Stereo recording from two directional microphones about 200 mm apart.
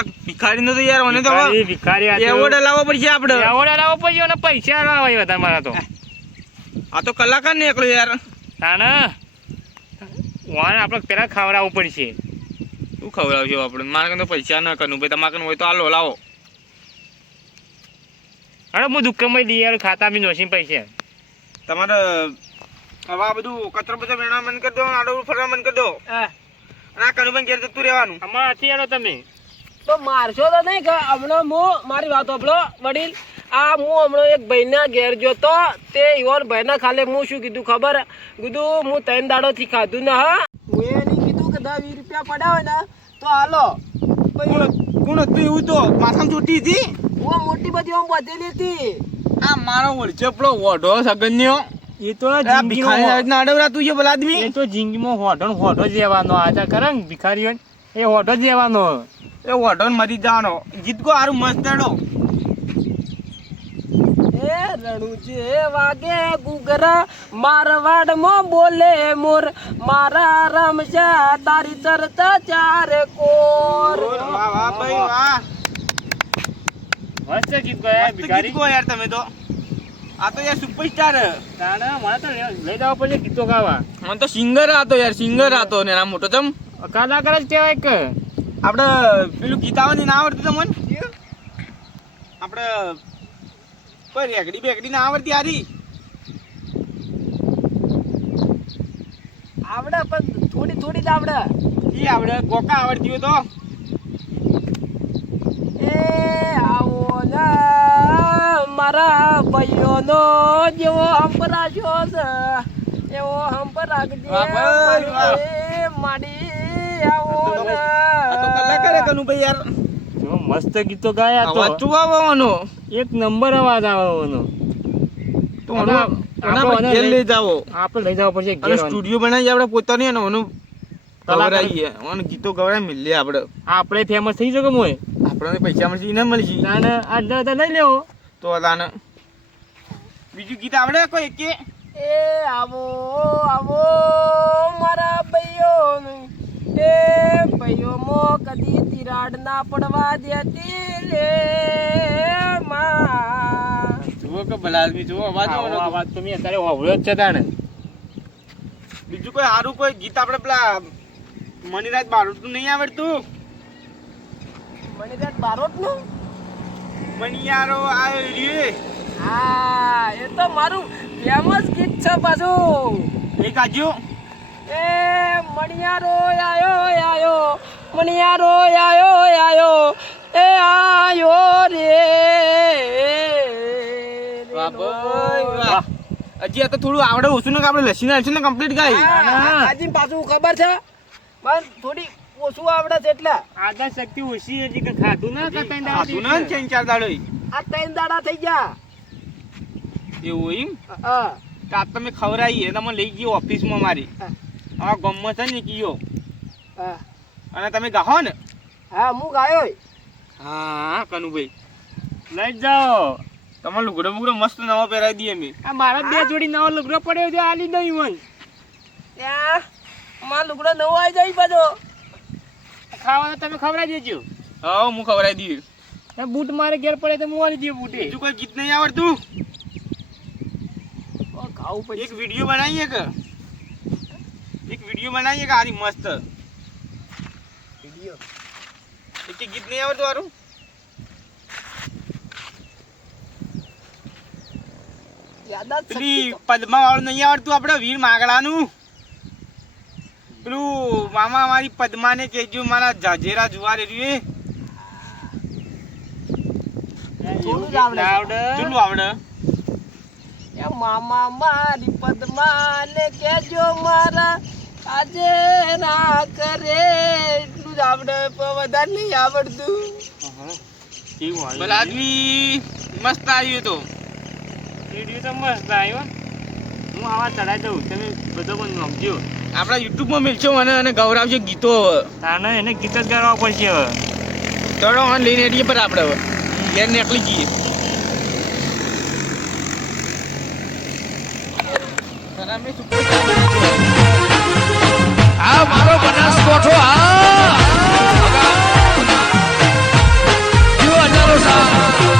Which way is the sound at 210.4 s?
5° right (ahead or behind).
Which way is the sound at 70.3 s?
5° right (ahead or behind).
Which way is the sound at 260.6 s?
15° left (ahead or behind).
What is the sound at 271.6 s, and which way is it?
Speech, centre (ahead or behind).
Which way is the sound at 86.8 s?
15° right (ahead or behind).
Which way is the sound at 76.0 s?
5° right (ahead or behind).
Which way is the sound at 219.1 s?
10° left (ahead or behind).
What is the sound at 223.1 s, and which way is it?
Speech, 10° right (ahead or behind).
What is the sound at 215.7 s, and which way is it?
A man's voice, 15° right (ahead or behind).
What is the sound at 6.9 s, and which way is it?
Speech, 5° left (ahead or behind).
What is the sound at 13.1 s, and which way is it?
Speech, 5° left (ahead or behind).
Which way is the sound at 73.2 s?
5° right (ahead or behind).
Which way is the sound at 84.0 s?
Centre (ahead or behind).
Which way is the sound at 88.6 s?
10° left (ahead or behind).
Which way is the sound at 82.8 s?
5° right (ahead or behind).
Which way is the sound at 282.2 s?
10° right (ahead or behind).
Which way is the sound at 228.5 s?
5° right (ahead or behind).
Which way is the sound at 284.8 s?
10° left (ahead or behind).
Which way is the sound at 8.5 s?
20° right (ahead or behind).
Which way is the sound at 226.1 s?
20° right (ahead or behind).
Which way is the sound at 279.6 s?
Centre (ahead or behind).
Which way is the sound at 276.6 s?
10° left (ahead or behind).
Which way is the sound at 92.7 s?
Centre (ahead or behind).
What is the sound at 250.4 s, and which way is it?
Speech, 5° right (ahead or behind).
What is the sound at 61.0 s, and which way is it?
Speech, centre (ahead or behind).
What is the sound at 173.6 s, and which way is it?
Speech, 10° right (ahead or behind).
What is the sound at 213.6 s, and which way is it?
Speech, 10° left (ahead or behind).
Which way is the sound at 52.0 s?
10° right (ahead or behind).